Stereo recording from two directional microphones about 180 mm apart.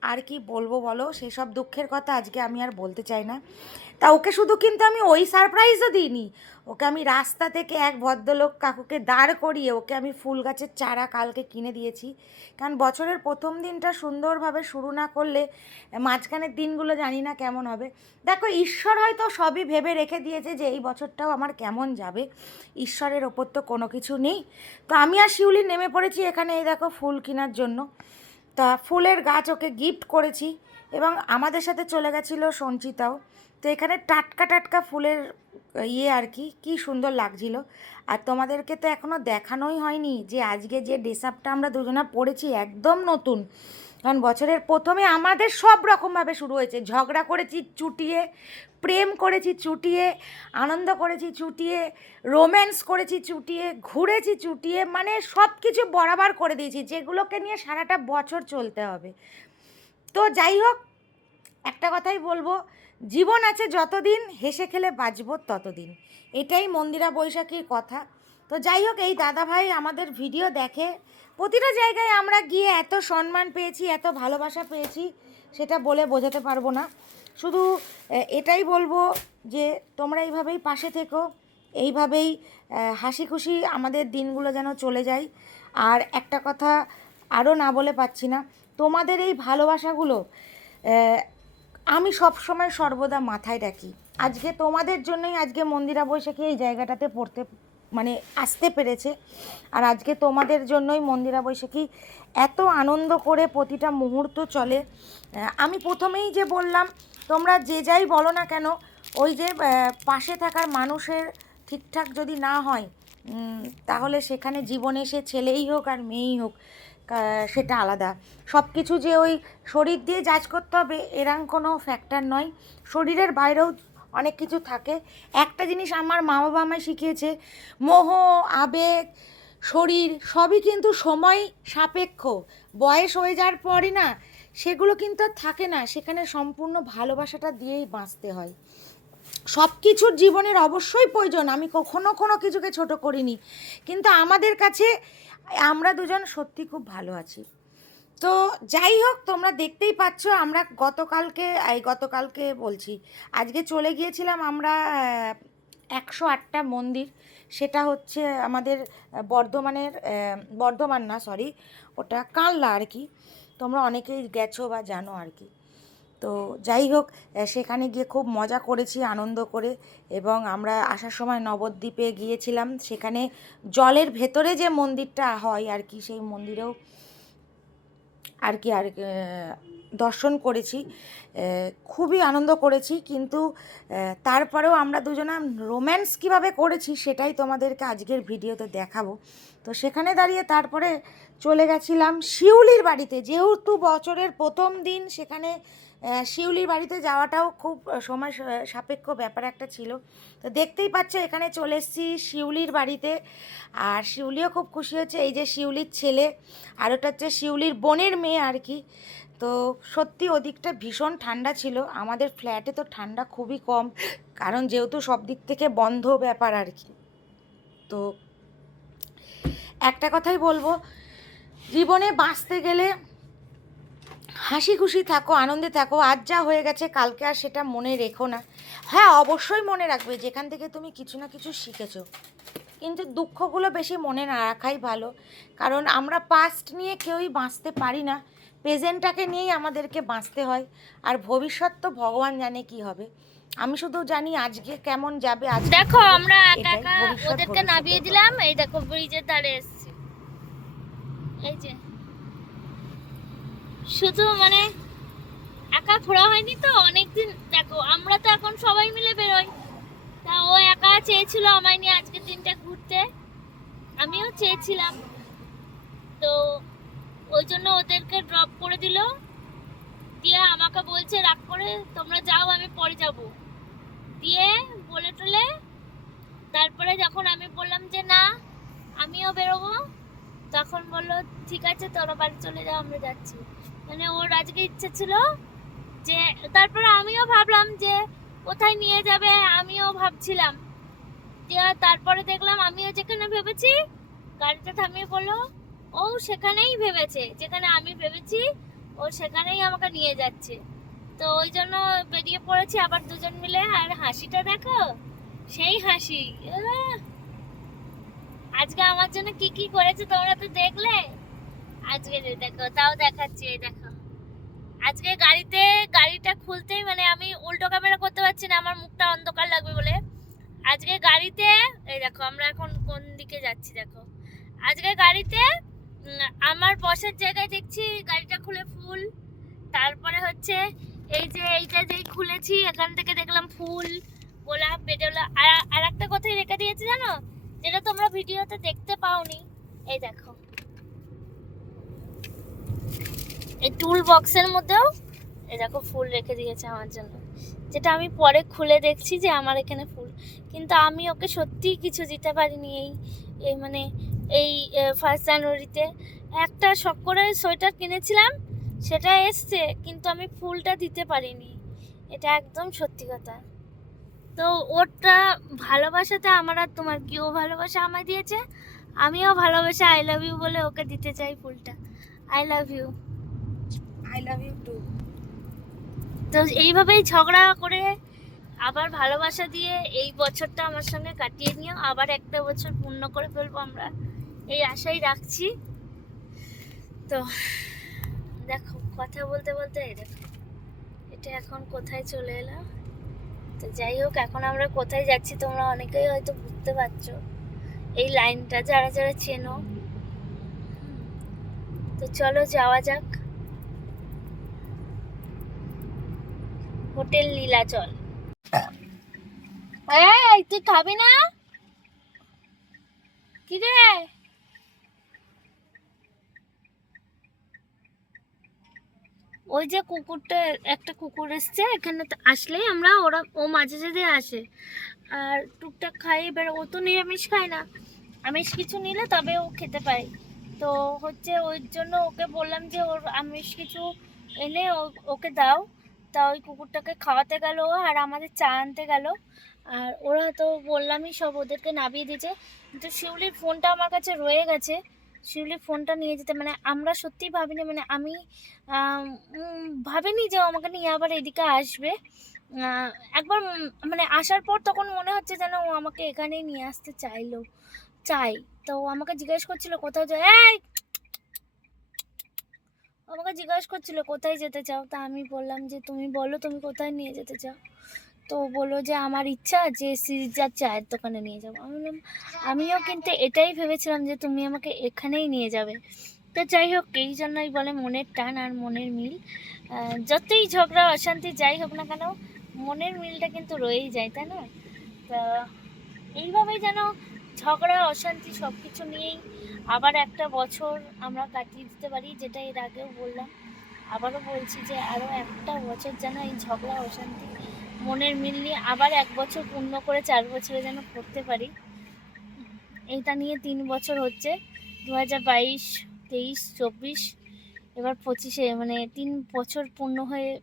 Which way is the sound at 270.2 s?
25° left (ahead or behind).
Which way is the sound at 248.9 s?
Centre (ahead or behind).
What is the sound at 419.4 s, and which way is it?
Speech, 10° right (ahead or behind).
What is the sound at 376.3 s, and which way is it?
Speech, 20° left (ahead or behind).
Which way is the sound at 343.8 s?
10° left (ahead or behind).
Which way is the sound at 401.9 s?
Centre (ahead or behind).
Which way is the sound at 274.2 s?
25° left (ahead or behind).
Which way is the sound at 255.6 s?
30° left (ahead or behind).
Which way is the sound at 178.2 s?
10° left (ahead or behind).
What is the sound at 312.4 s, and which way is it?
Speech, centre (ahead or behind).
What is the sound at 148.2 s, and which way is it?
A woman's voice, 30° left (ahead or behind).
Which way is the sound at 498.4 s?
10° right (ahead or behind).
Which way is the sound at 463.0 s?
20° right (ahead or behind).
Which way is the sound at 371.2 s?
10° left (ahead or behind).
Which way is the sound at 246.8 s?
10° right (ahead or behind).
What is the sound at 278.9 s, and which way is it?
A woman's voice, 20° left (ahead or behind).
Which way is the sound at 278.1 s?
10° left (ahead or behind).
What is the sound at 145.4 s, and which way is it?
Speech, 15° left (ahead or behind).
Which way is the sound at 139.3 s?
30° left (ahead or behind).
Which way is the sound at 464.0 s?
10° right (ahead or behind).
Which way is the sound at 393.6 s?
Centre (ahead or behind).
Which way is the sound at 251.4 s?
35° left (ahead or behind).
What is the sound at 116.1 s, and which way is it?
Speech, 10° left (ahead or behind).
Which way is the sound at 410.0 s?
20° right (ahead or behind).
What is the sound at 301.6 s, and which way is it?
Speech, 20° left (ahead or behind).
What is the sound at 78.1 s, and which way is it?
A woman's voice, 35° left (ahead or behind).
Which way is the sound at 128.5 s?
20° left (ahead or behind).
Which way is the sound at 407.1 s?
5° right (ahead or behind).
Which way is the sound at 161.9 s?
30° left (ahead or behind).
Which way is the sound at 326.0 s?
Centre (ahead or behind).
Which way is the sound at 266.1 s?
20° left (ahead or behind).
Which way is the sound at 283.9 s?
20° left (ahead or behind).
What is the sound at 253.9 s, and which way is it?
A woman's voice, 30° left (ahead or behind).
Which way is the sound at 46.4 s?
10° left (ahead or behind).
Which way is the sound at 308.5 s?
25° left (ahead or behind).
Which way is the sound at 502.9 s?
5° right (ahead or behind).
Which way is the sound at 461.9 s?
5° right (ahead or behind).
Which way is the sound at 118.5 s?
Centre (ahead or behind).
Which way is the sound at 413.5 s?
10° right (ahead or behind).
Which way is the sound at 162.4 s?
25° left (ahead or behind).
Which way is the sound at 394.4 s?
Centre (ahead or behind).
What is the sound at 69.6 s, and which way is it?
A woman's voice, 20° left (ahead or behind).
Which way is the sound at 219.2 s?
15° left (ahead or behind).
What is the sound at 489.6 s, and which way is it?
Speech, 5° right (ahead or behind).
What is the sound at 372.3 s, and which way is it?
A woman's voice, 20° left (ahead or behind).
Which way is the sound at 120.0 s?
15° left (ahead or behind).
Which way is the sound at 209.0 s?
15° left (ahead or behind).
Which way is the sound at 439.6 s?
30° right (ahead or behind).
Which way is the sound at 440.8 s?
25° right (ahead or behind).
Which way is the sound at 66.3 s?
25° left (ahead or behind).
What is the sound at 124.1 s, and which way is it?
A woman's voice, 5° right (ahead or behind).